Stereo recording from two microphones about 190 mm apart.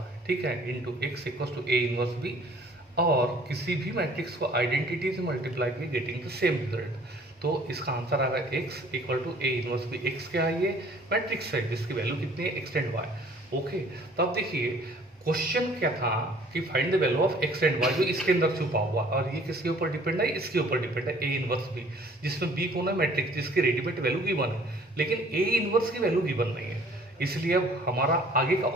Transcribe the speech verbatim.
ठीक है, into x equals to A inverse B, और किसी भी मैट्रिक्स को आइडेंटिटी से मल्टीप्लाई की गेटिंग द सेम रिजल्ट। तो इसका आंसर आ रहा है x equal to A inverse B. X क्या है, ये मैट्रिक्स है जिसकी वैल्यू कितनी है, एक्स एंड वाई। ओके, तो अब देखिए क्वेश्चन क्या था कि find the value of x and Y, जो इसके अंदर छुपा हुआ, और ये किसके ऊपर डिपेंड है, इसके ऊपर डिपेंड है, ए इनवर्स बी, जिसमें बी कौन है, मैट्रिक्स, जिसकी रेडीमेड वैल्यू गिवन है, लेकिन ए इनवर्स की वैल्यू गिवन नहीं है। इसलिए अब हमारा आगे का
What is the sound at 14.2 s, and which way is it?
A man's voice, 60° right (ahead or behind).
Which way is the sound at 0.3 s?
60° right (ahead or behind).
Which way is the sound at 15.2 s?
55° right (ahead or behind).